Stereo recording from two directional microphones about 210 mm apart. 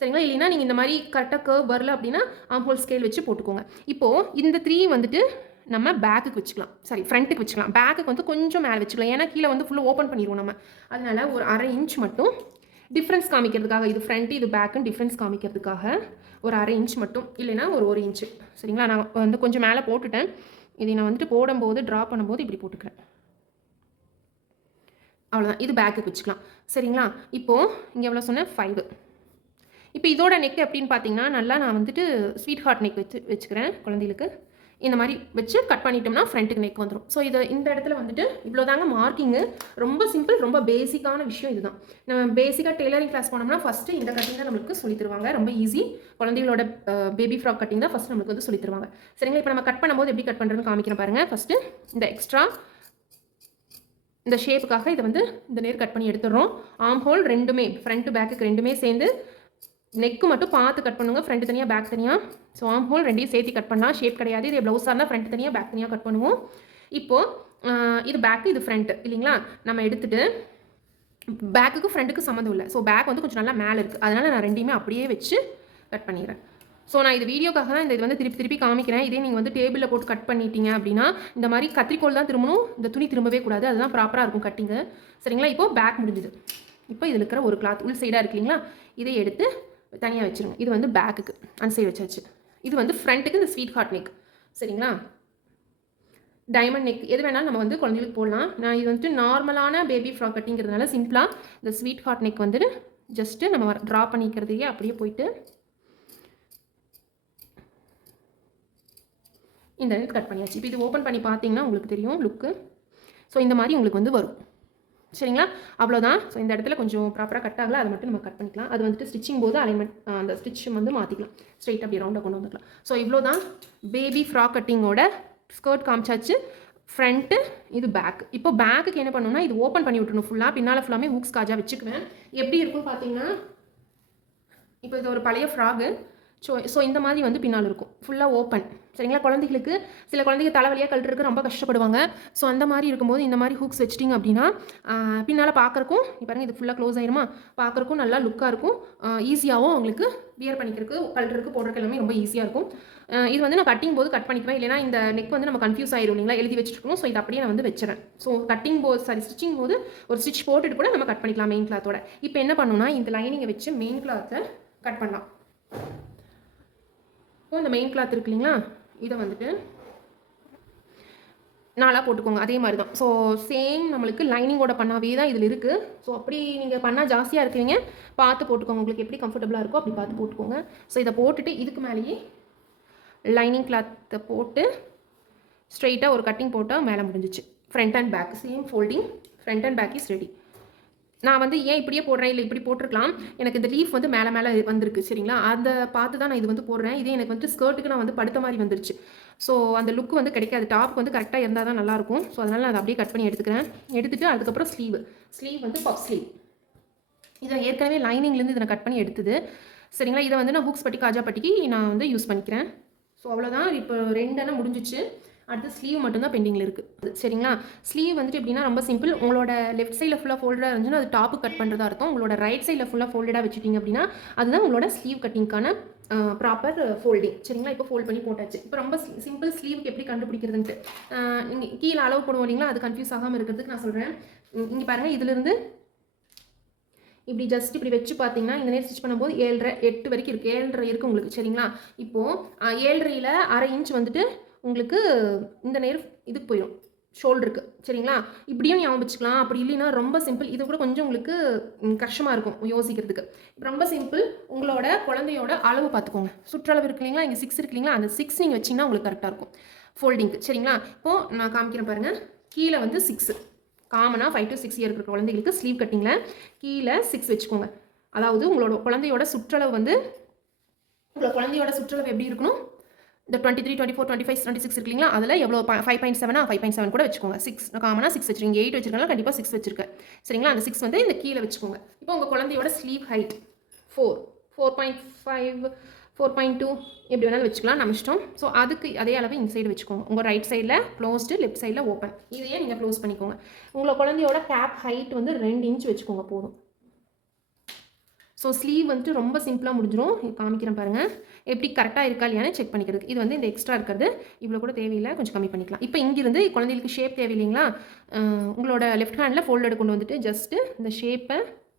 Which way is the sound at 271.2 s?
40° right (ahead or behind).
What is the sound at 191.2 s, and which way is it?
A woman's voice, 50° right (ahead or behind).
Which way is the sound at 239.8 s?
50° right (ahead or behind).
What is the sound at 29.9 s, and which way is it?
A woman's voice, 50° right (ahead or behind).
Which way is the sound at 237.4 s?
45° right (ahead or behind).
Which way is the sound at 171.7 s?
50° right (ahead or behind).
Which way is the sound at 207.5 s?
55° right (ahead or behind).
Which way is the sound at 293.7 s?
30° right (ahead or behind).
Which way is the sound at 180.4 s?
45° right (ahead or behind).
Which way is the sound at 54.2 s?
55° right (ahead or behind).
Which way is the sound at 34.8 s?
55° right (ahead or behind).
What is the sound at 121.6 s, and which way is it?
A woman's voice, 50° right (ahead or behind).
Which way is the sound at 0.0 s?
55° right (ahead or behind).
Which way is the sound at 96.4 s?
50° right (ahead or behind).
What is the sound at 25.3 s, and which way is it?
A woman's voice, 55° right (ahead or behind).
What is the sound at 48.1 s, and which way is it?
A woman's voice, 50° right (ahead or behind).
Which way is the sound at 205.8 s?
55° right (ahead or behind).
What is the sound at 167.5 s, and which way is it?
A woman's voice, 55° right (ahead or behind).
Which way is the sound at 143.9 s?
50° right (ahead or behind).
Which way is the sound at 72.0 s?
55° right (ahead or behind).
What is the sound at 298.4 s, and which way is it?
A woman's voice, 50° right (ahead or behind).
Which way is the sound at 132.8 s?
40° right (ahead or behind).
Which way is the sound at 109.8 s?
50° right (ahead or behind).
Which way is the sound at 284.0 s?
45° right (ahead or behind).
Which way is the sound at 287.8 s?
55° right (ahead or behind).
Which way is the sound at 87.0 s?
50° right (ahead or behind).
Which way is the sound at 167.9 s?
55° right (ahead or behind).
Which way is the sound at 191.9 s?
50° right (ahead or behind).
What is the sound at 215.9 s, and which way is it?
A woman's voice, 55° right (ahead or behind).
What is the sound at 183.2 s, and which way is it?
A woman's voice, 50° right (ahead or behind).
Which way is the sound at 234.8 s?
55° right (ahead or behind).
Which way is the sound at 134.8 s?
50° right (ahead or behind).